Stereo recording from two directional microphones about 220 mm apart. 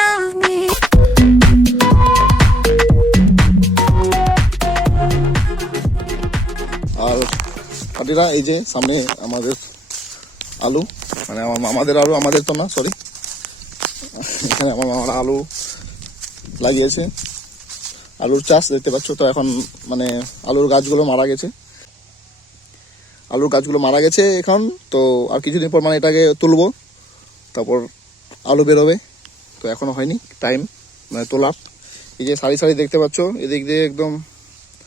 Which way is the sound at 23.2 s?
15° left (ahead or behind).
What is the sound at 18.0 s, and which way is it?
Speech, 30° left (ahead or behind).